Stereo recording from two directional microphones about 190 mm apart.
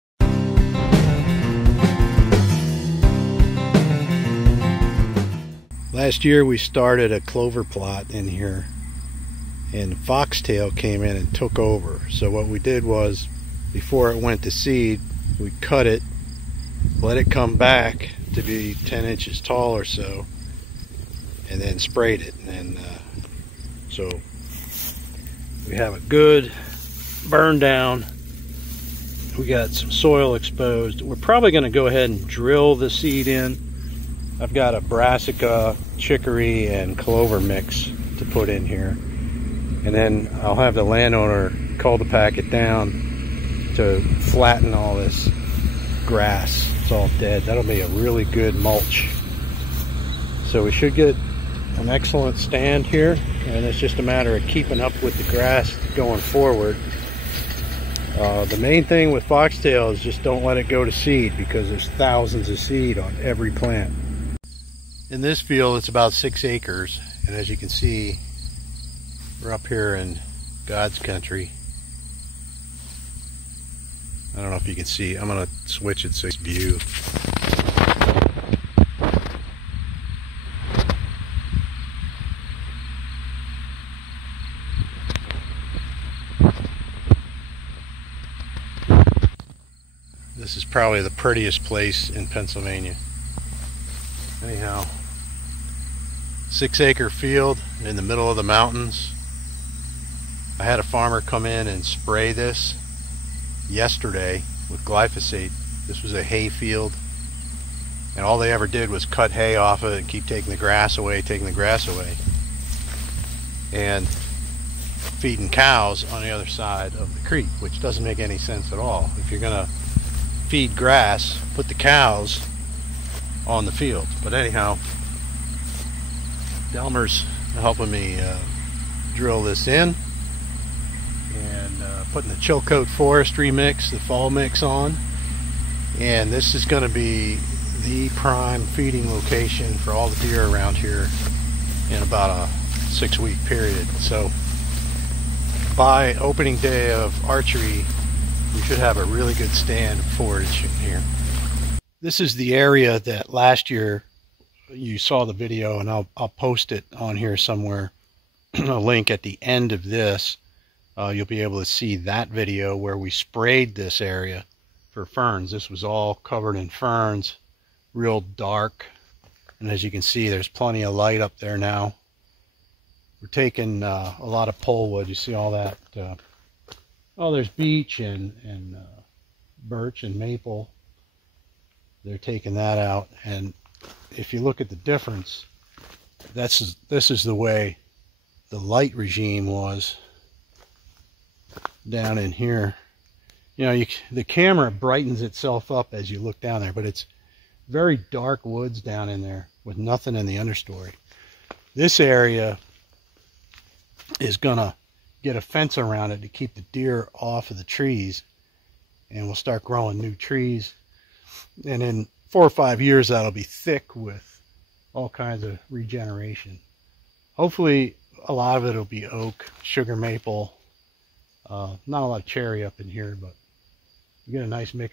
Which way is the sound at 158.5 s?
5° right (ahead or behind).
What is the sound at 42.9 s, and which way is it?
Vehicle, 50° right (ahead or behind).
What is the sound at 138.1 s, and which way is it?
Speech, 20° right (ahead or behind).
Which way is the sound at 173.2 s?
20° right (ahead or behind).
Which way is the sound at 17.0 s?
Centre (ahead or behind).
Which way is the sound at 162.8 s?
15° right (ahead or behind).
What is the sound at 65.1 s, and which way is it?
Speech, 10° right (ahead or behind).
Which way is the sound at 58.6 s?
10° left (ahead or behind).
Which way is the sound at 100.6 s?
10° right (ahead or behind).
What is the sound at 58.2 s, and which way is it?
Speech, 25° left (ahead or behind).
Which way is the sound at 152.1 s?
5° right (ahead or behind).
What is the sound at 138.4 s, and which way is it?
Speech, 10° right (ahead or behind).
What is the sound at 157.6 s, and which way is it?
Speech, 15° right (ahead or behind).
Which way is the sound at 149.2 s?
5° right (ahead or behind).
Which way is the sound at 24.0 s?
Centre (ahead or behind).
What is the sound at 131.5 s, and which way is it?
Cricket, 20° right (ahead or behind).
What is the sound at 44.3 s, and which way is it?
Speech, 15° left (ahead or behind).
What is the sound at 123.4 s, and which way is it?
Speech, 5° right (ahead or behind).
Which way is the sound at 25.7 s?
5° left (ahead or behind).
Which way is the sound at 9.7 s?
5° left (ahead or behind).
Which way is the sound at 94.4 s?
20° right (ahead or behind).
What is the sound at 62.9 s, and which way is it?
Speech, 10° left (ahead or behind).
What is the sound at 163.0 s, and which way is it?
Speech, centre (ahead or behind).